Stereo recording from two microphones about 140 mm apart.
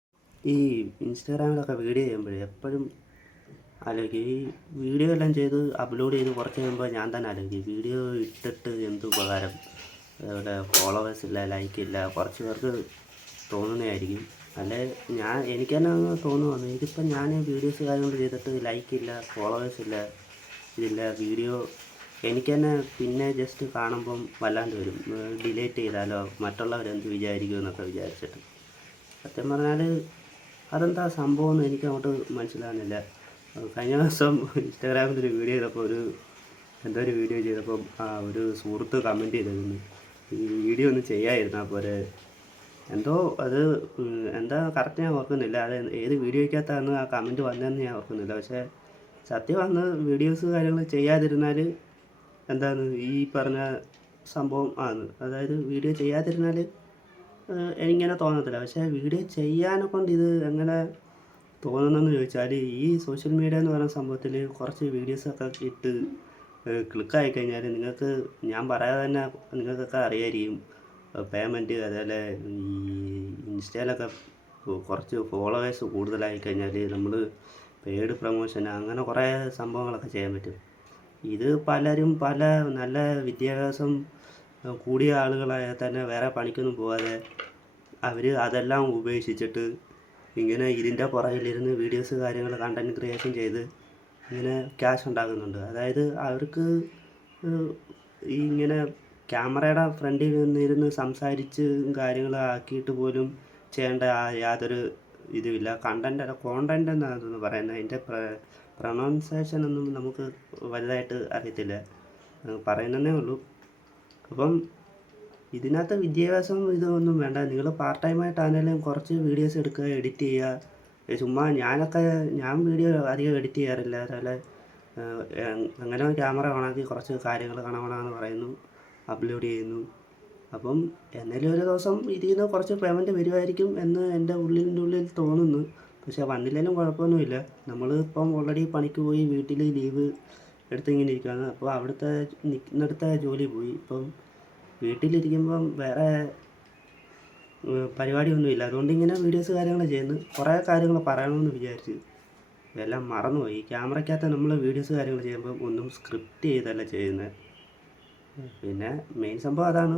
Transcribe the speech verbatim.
ഈ ഇൻസ്റ്റാഗ്രാമിലൊക്കെ വീഡിയോ ചെയ്യുമ്പോൾ എപ്പോഴും ആലോചിക്കും, ഈ വീഡിയോ എല്ലാം ചെയ്ത് അപ്ലോഡ് ചെയ്ത് കുറച്ച് കഴിയുമ്പോൾ ഞാൻ തന്നെ ആലോചിക്കും, വീഡിയോ ഇട്ടിട്ട് എന്ത് ഉപകാരം, അതേപോലെ ഫോളോവേഴ്സ് ഇല്ല, ലൈക്ക് ഇല്ല, കുറച്ച് പേർക്ക് തോന്നുന്നതായിരിക്കും. അല്ലെ ഞാൻ എനിക്ക് തന്നെ തോന്നുന്നു, ഇതിപ്പോൾ ഞാൻ വീഡിയോസ് കാര്യങ്ങൾ ചെയ്തിട്ട് ലൈക്ക് ഇല്ല, ഫോളോവേഴ്സ് ഇല്ല, ഇതില്ല, വീഡിയോ എനിക്ക് തന്നെ പിന്നെ ജസ്റ്റ് കാണുമ്പം വല്ലാണ്ട് വരും, ഡിലീറ്റ് ചെയ്താലോ മറ്റുള്ളവരെന്ത് വിചാരിക്കുമെന്നൊക്കെ വിചാരിച്ചിട്ട്. സത്യം പറഞ്ഞാൽ അതെന്താ സംഭവം എന്ന് എനിക്ക് അങ്ങോട്ട് മനസ്സിലാകുന്നില്ല. കഴിഞ്ഞ ദിവസം ഇൻസ്റ്റാഗ്രാമിലൊരു വീഡിയോ ചെയ്തപ്പോൾ ഒരു എന്തോ ഒരു വീഡിയോ ചെയ്തപ്പം ആ ഒരു സുഹൃത്ത് കമൻറ്റ് ചെയ്തിരുന്നു, ഈ വീഡിയോ ഒന്ന് ചെയ്യാതിരുന്നാൽ പോലെ എന്തോ അത് എന്താ കറക്റ്റ് ഞാൻ ഓർക്കുന്നില്ല, അത് ഏത് വീഡിയോയ്ക്കകത്താണ് ആ കമൻറ്റ് വന്നതെന്ന് ഞാൻ ഓർക്കുന്നില്ല. പക്ഷേ സത്യം വന്ന് വീഡിയോസ് കാര്യങ്ങൾ ചെയ്യാതിരുന്നാൽ എന്താണ് ഈ പറഞ്ഞ സംഭവം ആണ്. അതായത് വീഡിയോ ചെയ്യാതിരുന്നാൽ എനിക്കിങ്ങനെ തോന്നത്തില്ല, പക്ഷേ വീഡിയോ ചെയ്യാനെ കൊണ്ട് ഇത് എങ്ങനെ തോന്നുന്നതെന്ന് ചോദിച്ചാൽ, ഈ സോഷ്യൽ മീഡിയ എന്ന് പറയുന്ന സംഭവത്തിൽ കുറച്ച് വീഡിയോസൊക്കെ ഇട്ട് ക്ലിക്കായി കഴിഞ്ഞാൽ നിങ്ങൾക്ക് ഞാൻ പറയാതെ തന്നെ നിങ്ങൾക്കൊക്കെ അറിയായിരിക്കും പേയ്മെൻറ്റ്. അതേപോലെ ഈ ഇൻസ്റ്റയിലൊക്കെ കുറച്ച് ഫോളോവേഴ്സ് കൂടുതലായി കഴിഞ്ഞാൽ നമ്മൾ പെയ്ഡ് പ്രൊമോഷൻ അങ്ങനെ കുറേ സംഭവങ്ങളൊക്കെ ചെയ്യാൻ പറ്റും. ഇത് പലരും പല നല്ല വിദ്യാഭ്യാസം കൂടിയ ആളുകളായാൽ തന്നെ വേറെ പണിക്കൊന്നും പോകാതെ അവർ അതെല്ലാം ഉപേക്ഷിച്ചിട്ട് ഇങ്ങനെ ഇതിൻ്റെ പുറകിലിരുന്ന് വീഡിയോസ് കാര്യങ്ങൾ കണ്ടൻറ്റ് ക്രിയേഷൻ ചെയ്ത് ഇങ്ങനെ ക്യാഷ് ഉണ്ടാക്കുന്നുണ്ട്. അതായത് അവർക്ക് ഈ ഇങ്ങനെ ക്യാമറയുടെ ഫ്രണ്ടിൽ നിന്നിരുന്ന് സംസാരിച്ച് കാര്യങ്ങൾ ആക്കിയിട്ട് പോലും ചെയ്യേണ്ട യാതൊരു ഇതുമില്ല. കണ്ടൻ്റ് അല്ല കോണ്ടൻ്റ് എന്നാണ് പറയുന്നത്, അതിൻ്റെ പ്രൊനൗൺസിയേഷൻ ഒന്നും നമുക്ക് വലുതായിട്ട് അറിയത്തില്ല, പറയുന്നതേ ഉള്ളൂ. അപ്പം ഇതിനകത്ത് വിദ്യാഭ്യാസം ഇതൊന്നും വേണ്ട, നിങ്ങൾ പാർട്ട് ടൈമായിട്ടാണെങ്കിലും കുറച്ച് വീഡിയോസ് എടുക്കുക, എഡിറ്റ് ചെയ്യുക. ചുമ്മാ ഞാനൊക്കെ ഞാൻ വീഡിയോ അധികം എഡിറ്റ് ചെയ്യാറില്ല, അതുപോലെ അങ്ങനെ ക്യാമറ ഓണാക്കി കുറച്ച് കാര്യങ്ങൾ കാണണമെന്ന് പറയുന്നു, അപ്ലോഡ് ചെയ്യുന്നു. അപ്പം എന്നാലും ഒരു ദിവസം ഇതിൽ നിന്ന് കുറച്ച് പേയ്മെൻറ്റ് വരുമായിരിക്കും എന്ന് എൻ്റെ ഉള്ളിൻ്റെ ഉള്ളിൽ തോന്നുന്നു. പക്ഷേ വന്നില്ലെങ്കിലും കുഴപ്പമൊന്നുമില്ല, നമ്മൾ ഇപ്പം ഓൾറെഡി പണിക്ക് പോയി വീട്ടിൽ ലീവ് എടുത്തിങ്ങനെ ഇരിക്കുകയാണ്. അപ്പോൾ അവിടുത്തെ നിൽക്കുന്നിടത്തെ ജോലി പോയി, ഇപ്പം വീട്ടിലിരിക്കുമ്പം വേറെ പരിപാടിയൊന്നുമില്ല, അതുകൊണ്ട് ഇങ്ങനെ വീഡിയോസ് കാര്യങ്ങൾ ചെയ്യുന്നു. കുറേ കാര്യങ്ങൾ പറയണമെന്ന് വിചാരിച്ച് എല്ലാം മറന്നുപോയി. ക്യാമറയ്ക്കകത്ത് നമ്മൾ വീഡിയോസ് കാര്യങ്ങൾ ചെയ്യുമ്പം ഒന്നും സ്ക്രിപ്റ്റ് ചെയ്തല്ല ചെയ്യുന്നത്. പിന്നെ മെയിൻ സംഭവം അതാണ്.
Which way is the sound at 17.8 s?
10° left (ahead or behind).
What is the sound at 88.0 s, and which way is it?
Speech, 10° left (ahead or behind).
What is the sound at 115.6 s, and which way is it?
Speech, 5° left (ahead or behind).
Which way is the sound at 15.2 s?
15° left (ahead or behind).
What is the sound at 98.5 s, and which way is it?
A man's voice, 10° left (ahead or behind).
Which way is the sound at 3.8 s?
10° left (ahead or behind).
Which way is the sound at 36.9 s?
15° left (ahead or behind).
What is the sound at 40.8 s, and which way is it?
Speech, 10° left (ahead or behind).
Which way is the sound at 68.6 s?
10° left (ahead or behind).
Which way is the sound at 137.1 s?
15° left (ahead or behind).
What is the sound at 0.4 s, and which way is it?
Speech, 20° left (ahead or behind).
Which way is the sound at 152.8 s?
5° left (ahead or behind).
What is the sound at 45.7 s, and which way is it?
Speech, 10° left (ahead or behind).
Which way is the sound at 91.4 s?
15° left (ahead or behind).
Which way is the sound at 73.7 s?
10° left (ahead or behind).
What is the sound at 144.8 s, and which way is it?
Speech, 15° left (ahead or behind).